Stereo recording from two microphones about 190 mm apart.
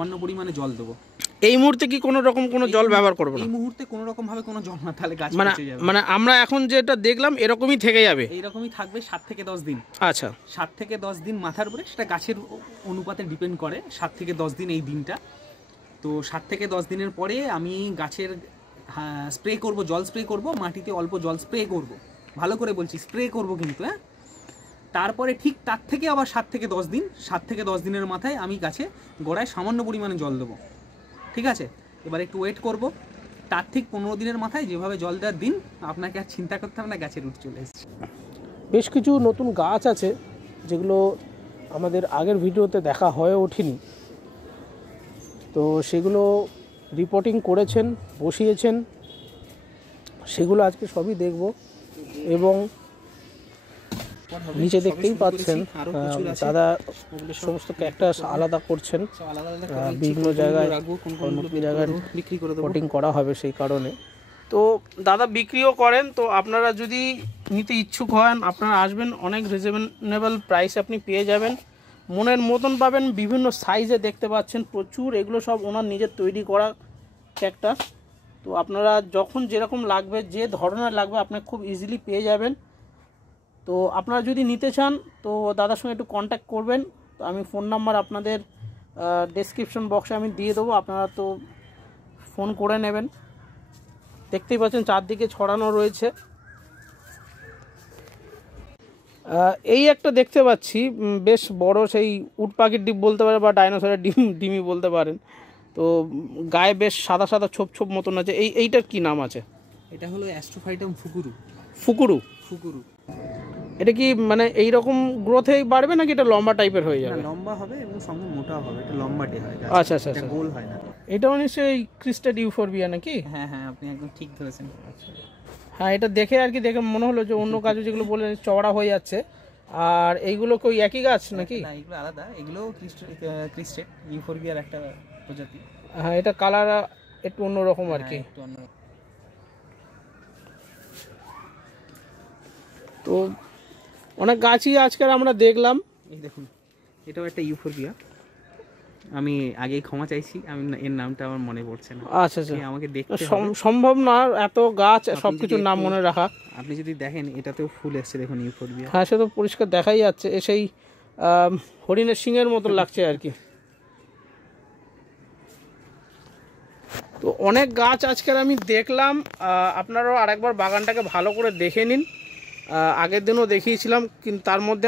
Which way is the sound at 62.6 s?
5° right (ahead or behind).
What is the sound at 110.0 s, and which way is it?
Speech, 50° right (ahead or behind).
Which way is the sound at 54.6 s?
Centre (ahead or behind).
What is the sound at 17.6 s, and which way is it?
Speech, 25° right (ahead or behind).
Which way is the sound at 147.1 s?
Centre (ahead or behind).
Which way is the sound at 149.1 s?
Centre (ahead or behind).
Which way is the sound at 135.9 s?
10° left (ahead or behind).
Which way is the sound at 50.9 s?
5° right (ahead or behind).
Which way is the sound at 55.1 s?
15° right (ahead or behind).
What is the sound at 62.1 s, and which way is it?
Speech, 25° right (ahead or behind).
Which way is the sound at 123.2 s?
20° right (ahead or behind).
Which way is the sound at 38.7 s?
5° left (ahead or behind).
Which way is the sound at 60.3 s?
5° left (ahead or behind).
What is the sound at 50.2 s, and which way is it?
Speech, 5° left (ahead or behind).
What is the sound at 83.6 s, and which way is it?
A man's voice, 15° left (ahead or behind).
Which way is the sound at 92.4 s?
10° left (ahead or behind).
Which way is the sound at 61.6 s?
5° right (ahead or behind).